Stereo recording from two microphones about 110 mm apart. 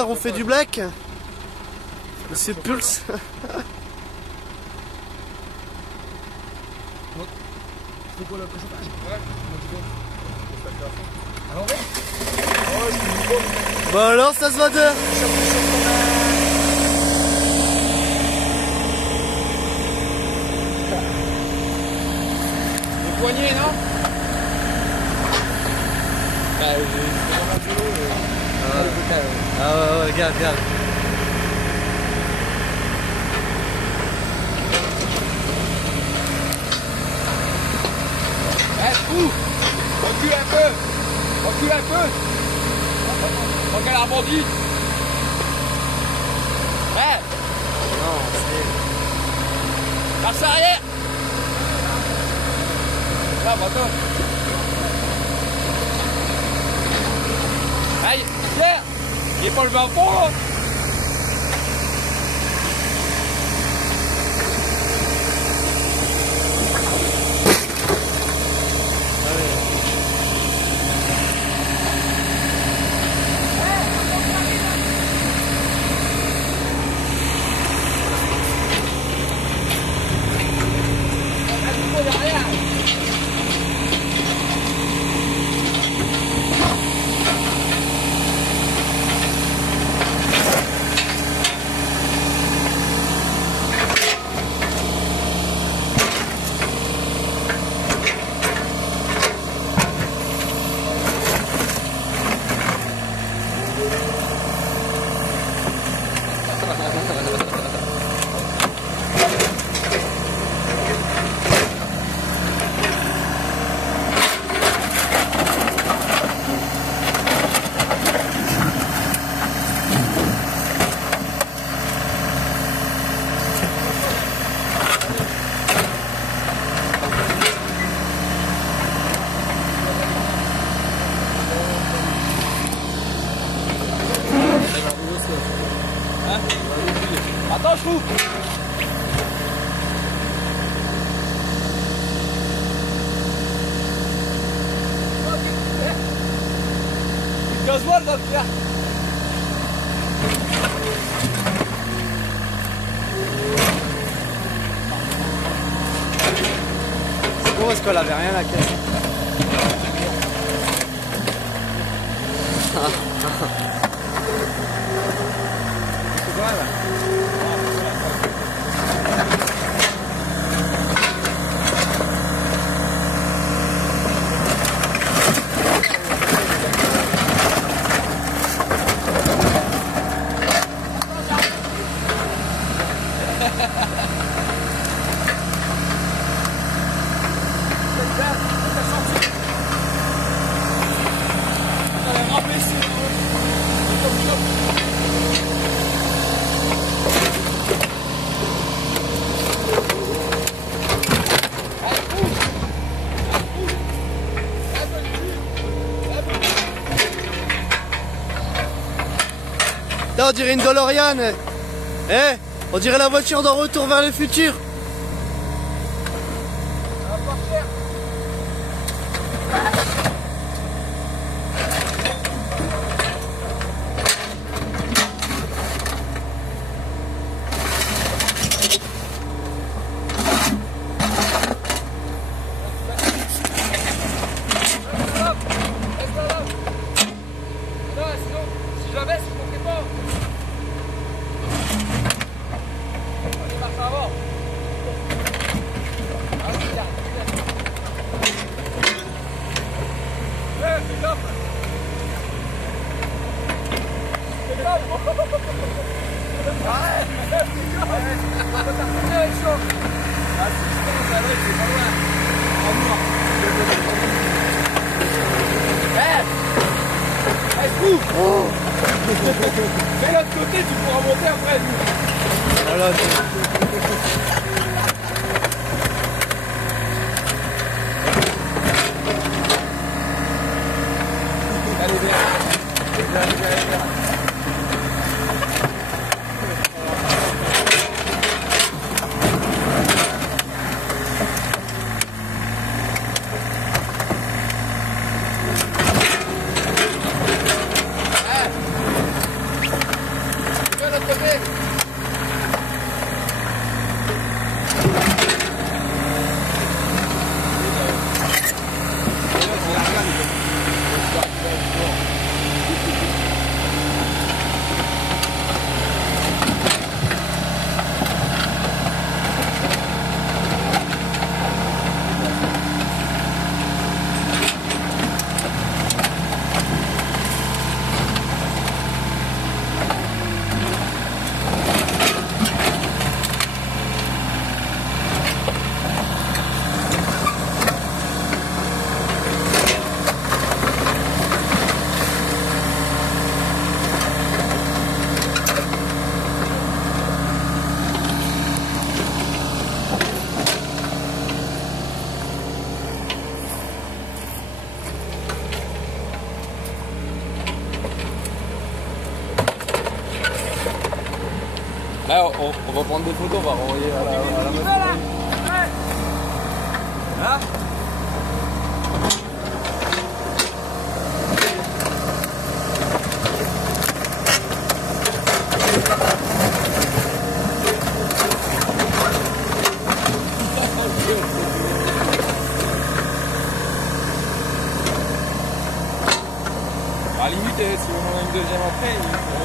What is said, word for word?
On fait du black. Monsieur Pulse. C'est quoi la prochaine page? À l'envers. Bah alors ça se va de. Le poignet, non? Bah, je vais faire un vélo. Ah ouais, ah ouais, ouais, regarde, regarde. Ouh, recule un peu, recule un peu. Regarde la bandit. Hein? Non, c'est... Marche arrière. Là, maintenant. Aïe, Pierre, il est pas levé en fond, là. Attends, je trouve. Il gasoil dans le fer. C'est bon parce qu'elle avait rien la caisse. C'est quoi là? Là, on dirait une DeLorean. Eh, on dirait la voiture d'En Retour vers le futur. Ça va pas cher. Fais l'autre côté, tu pourras monter après. Voilà. Allez, viens. Viens, viens, viens. Là, on, on va prendre des photos, on va renvoyer à la, à la machine. Hein? À la limite, si on en a une deuxième après,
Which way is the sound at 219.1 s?
10° right (ahead or behind).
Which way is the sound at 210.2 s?
5° right (ahead or behind).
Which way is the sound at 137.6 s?
80° left.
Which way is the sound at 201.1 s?
10° right (ahead or behind).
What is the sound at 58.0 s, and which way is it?
Vehicle, 70° right (ahead or behind).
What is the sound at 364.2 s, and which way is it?
Speech, 25° right (ahead or behind).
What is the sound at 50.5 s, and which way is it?
Vehicle, 85° right.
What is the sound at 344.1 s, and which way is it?
Wood, 15° right (ahead or behind).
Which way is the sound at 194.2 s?
35° right (ahead or behind).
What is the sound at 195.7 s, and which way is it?
Vehicle, 30° right (ahead or behind).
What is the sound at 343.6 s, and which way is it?
Vehicle, 20° right (ahead or behind).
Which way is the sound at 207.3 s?
20° left (ahead or behind).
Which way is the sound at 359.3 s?
5° left (ahead or behind).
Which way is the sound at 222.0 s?
15° left (ahead or behind).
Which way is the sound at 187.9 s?
30° right (ahead or behind).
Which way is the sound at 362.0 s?
65° left (ahead or behind).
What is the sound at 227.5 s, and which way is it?
Coin, centre (ahead or behind).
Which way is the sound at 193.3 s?
30° right (ahead or behind).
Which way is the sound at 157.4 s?
10° left (ahead or behind).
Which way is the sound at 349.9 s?
25° right (ahead or behind).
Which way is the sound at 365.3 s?
15° right (ahead or behind).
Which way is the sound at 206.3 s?
5° left (ahead or behind).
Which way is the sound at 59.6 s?
65° right (ahead or behind).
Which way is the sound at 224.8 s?
Centre (ahead or behind).